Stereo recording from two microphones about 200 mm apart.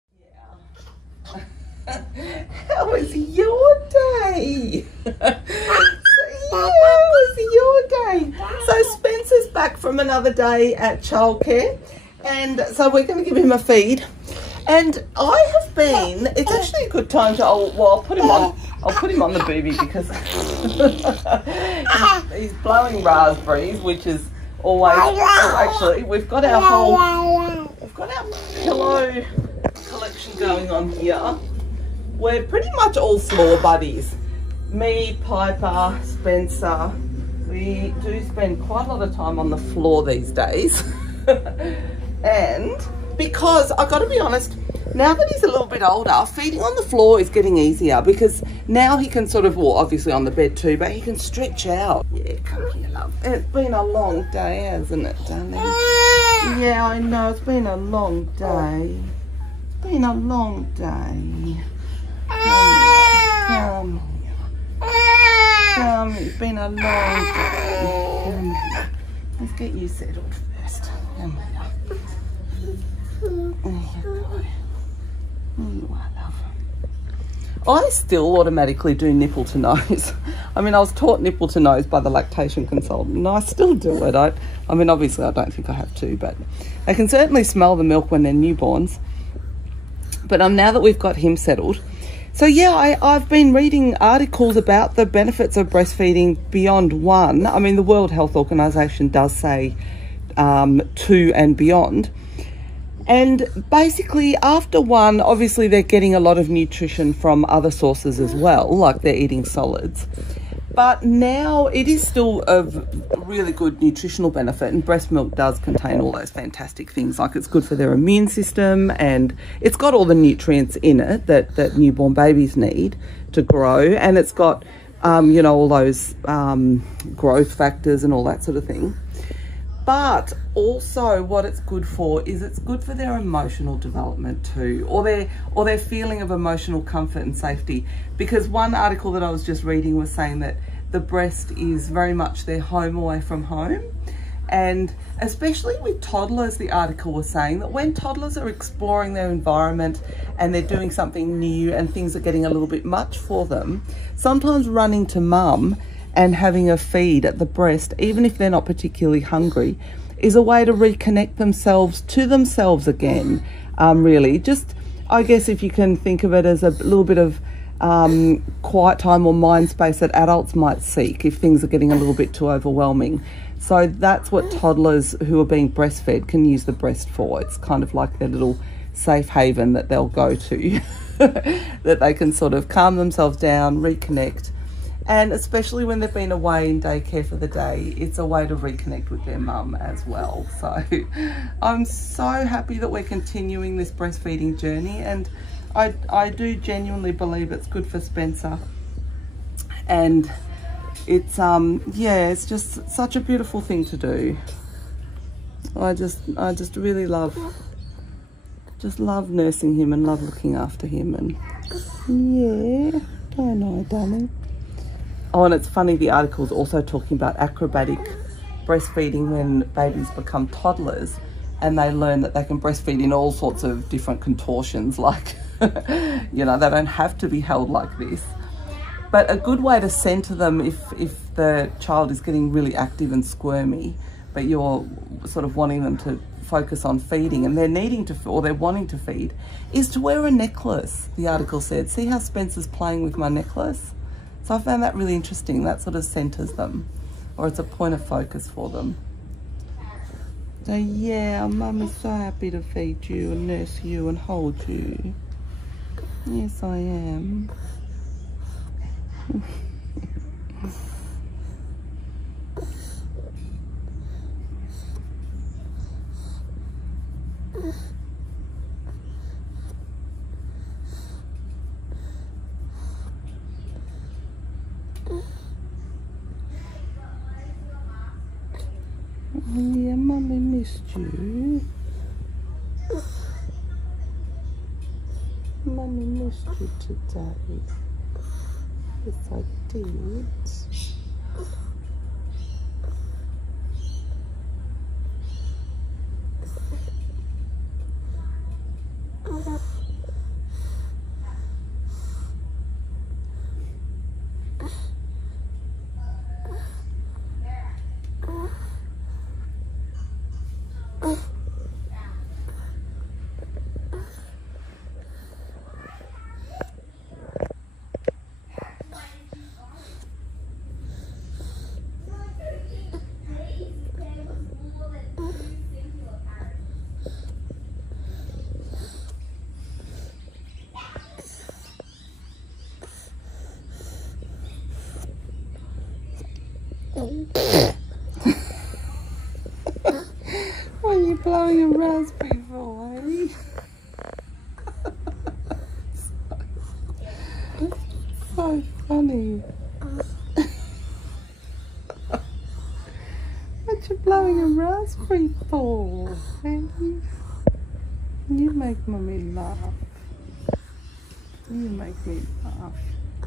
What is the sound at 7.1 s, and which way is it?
A child's voice, 5° right (ahead or behind).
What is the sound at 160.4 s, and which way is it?
A woman's voice, 30° right (ahead or behind).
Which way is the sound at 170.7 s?
Centre (ahead or behind).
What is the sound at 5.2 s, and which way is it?
A woman's voice, centre (ahead or behind).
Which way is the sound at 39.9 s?
30° right (ahead or behind).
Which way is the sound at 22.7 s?
5° right (ahead or behind).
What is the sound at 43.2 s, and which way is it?
Speech, 30° right (ahead or behind).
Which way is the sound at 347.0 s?
Centre (ahead or behind).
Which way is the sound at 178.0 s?
30° right (ahead or behind).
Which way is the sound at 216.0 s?
15° right (ahead or behind).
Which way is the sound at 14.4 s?
5° right (ahead or behind).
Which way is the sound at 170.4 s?
25° right (ahead or behind).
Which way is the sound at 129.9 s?
5° right (ahead or behind).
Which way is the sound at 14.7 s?
15° right (ahead or behind).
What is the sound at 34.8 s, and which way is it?
A child's voice, centre (ahead or behind).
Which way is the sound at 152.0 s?
15° right (ahead or behind).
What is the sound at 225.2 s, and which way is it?
Speech, 15° right (ahead or behind).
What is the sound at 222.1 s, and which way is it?
Speech, centre (ahead or behind).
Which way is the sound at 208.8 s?
15° right (ahead or behind).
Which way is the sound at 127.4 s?
15° right (ahead or behind).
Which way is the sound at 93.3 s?
Centre (ahead or behind).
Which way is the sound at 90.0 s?
Centre (ahead or behind).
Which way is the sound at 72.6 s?
Centre (ahead or behind).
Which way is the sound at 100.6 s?
35° right (ahead or behind).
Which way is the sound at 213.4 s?
20° right (ahead or behind).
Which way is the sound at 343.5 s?
30° left (ahead or behind).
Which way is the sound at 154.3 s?
30° right (ahead or behind).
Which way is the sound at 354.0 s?
15° right (ahead or behind).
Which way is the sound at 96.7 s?
35° right (ahead or behind).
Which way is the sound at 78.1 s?
15° right (ahead or behind).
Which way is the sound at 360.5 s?
40° left (ahead or behind).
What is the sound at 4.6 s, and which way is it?
Speech, 15° right (ahead or behind).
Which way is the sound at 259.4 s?
Centre (ahead or behind).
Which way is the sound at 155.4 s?
Centre (ahead or behind).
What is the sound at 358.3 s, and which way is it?
A woman's voice, 15° right (ahead or behind).